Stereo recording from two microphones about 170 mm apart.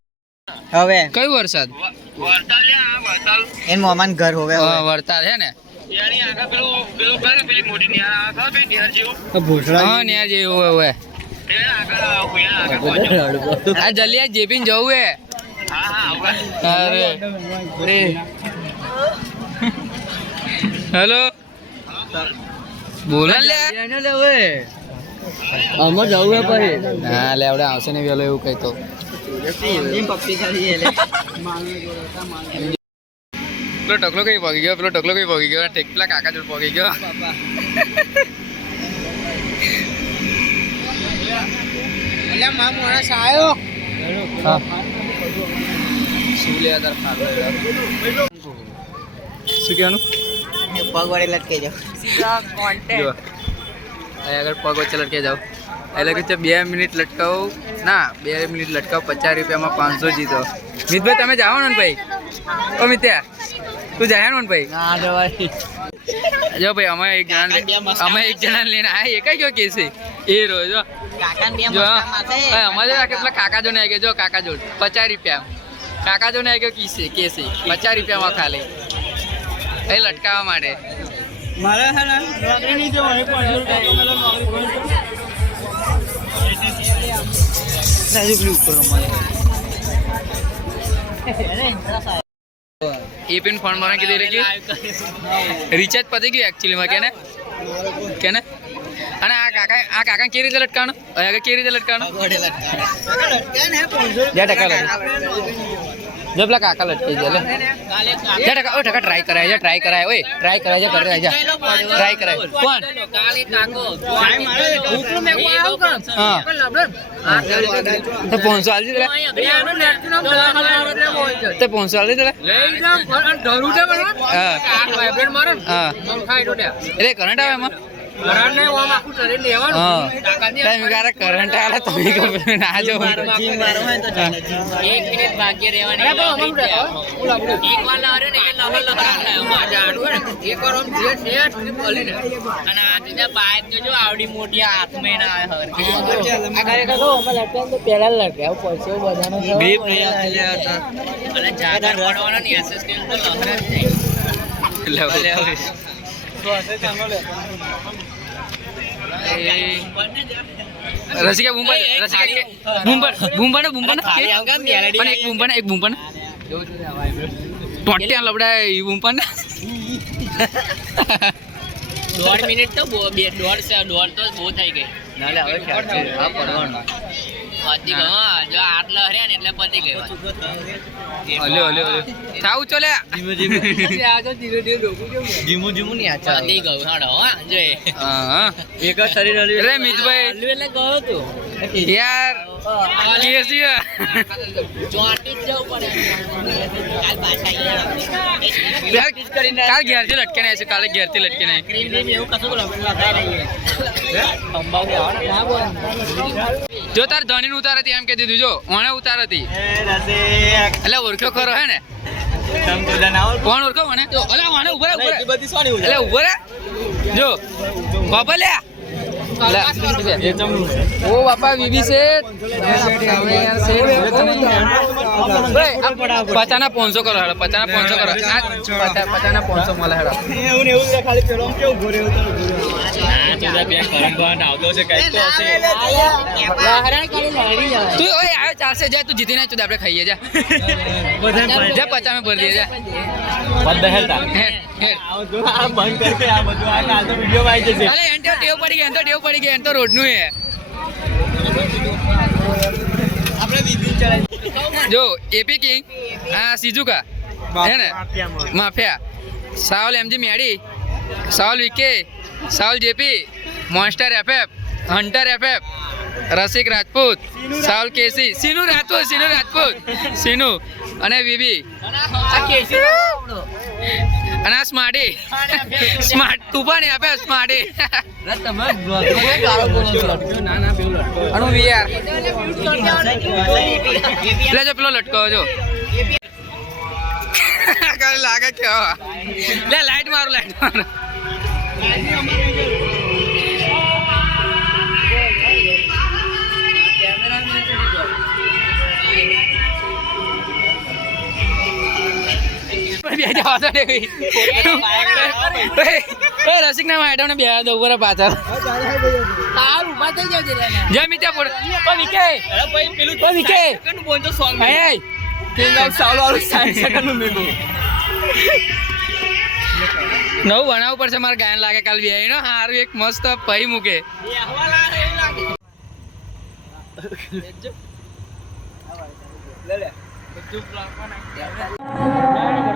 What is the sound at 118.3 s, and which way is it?
Speech, 10° left (ahead or behind).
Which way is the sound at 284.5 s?
10° right (ahead or behind).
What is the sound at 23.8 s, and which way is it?
Speech, 50° right (ahead or behind).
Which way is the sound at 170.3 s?
55° left (ahead or behind).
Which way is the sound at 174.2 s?
35° right (ahead or behind).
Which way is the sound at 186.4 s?
65° right (ahead or behind).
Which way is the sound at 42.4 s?
90° right.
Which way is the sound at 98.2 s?
5° left (ahead or behind).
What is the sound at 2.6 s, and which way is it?
Speech, 50° right (ahead or behind).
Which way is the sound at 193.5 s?
Centre (ahead or behind).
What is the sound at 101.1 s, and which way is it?
A man's voice, 5° left (ahead or behind).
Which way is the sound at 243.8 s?
10° right (ahead or behind).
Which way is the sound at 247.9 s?
35° left (ahead or behind).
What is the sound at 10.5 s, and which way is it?
Speech, 65° right (ahead or behind).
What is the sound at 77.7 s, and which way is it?
A man's voice, 20° left (ahead or behind).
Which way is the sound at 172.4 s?
70° right (ahead or behind).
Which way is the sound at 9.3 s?
80° right.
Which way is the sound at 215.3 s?
30° right (ahead or behind).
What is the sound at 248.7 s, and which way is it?
Speech, 25° left (ahead or behind).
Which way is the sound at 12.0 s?
5° right (ahead or behind).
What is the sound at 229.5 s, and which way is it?
Speech, 25° left (ahead or behind).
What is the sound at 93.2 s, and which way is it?
Speech, 5° left (ahead or behind).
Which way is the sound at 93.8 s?
60° right (ahead or behind).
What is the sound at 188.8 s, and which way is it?
Speech, 60° left (ahead or behind).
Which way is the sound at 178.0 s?
40° right (ahead or behind).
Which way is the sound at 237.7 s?
45° right (ahead or behind).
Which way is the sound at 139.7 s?
60° right (ahead or behind).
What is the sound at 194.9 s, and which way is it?
Speech, 55° right (ahead or behind).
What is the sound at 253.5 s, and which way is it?
Speech, 65° right (ahead or behind).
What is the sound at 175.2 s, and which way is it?
A man's voice, 40° left (ahead or behind).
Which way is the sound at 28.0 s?
35° left (ahead or behind).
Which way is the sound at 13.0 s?
35° right (ahead or behind).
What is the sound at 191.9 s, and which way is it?
Speech, 15° right (ahead or behind).